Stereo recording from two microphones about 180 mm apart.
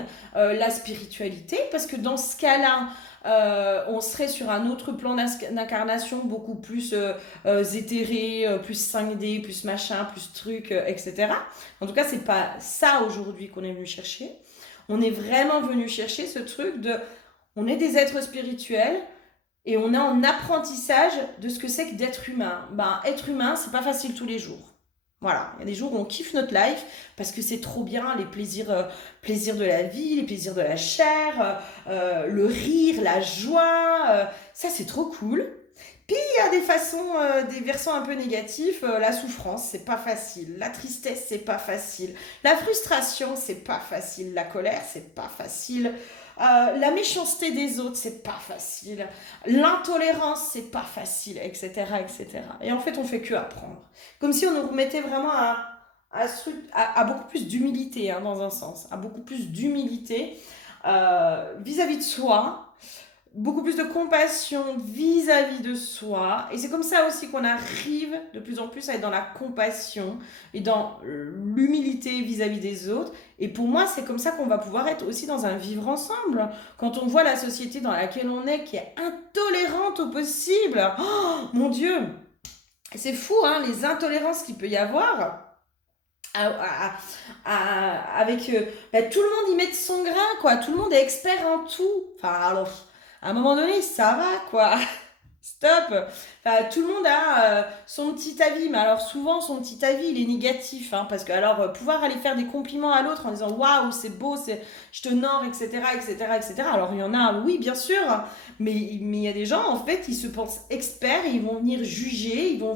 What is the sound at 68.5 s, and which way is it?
A woman's voice, 45° left (ahead or behind).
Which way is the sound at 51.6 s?
35° left (ahead or behind).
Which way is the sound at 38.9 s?
40° left (ahead or behind).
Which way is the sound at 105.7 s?
45° left (ahead or behind).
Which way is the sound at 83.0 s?
50° left (ahead or behind).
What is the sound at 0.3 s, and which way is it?
Speech, 45° left (ahead or behind).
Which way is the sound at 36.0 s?
50° left (ahead or behind).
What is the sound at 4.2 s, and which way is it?
Speech, 50° left (ahead or behind).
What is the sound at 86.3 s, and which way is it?
Speech, 45° left (ahead or behind).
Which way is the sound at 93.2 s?
35° left (ahead or behind).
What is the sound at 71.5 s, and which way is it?
A woman's voice, 45° left (ahead or behind).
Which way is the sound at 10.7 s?
40° left (ahead or behind).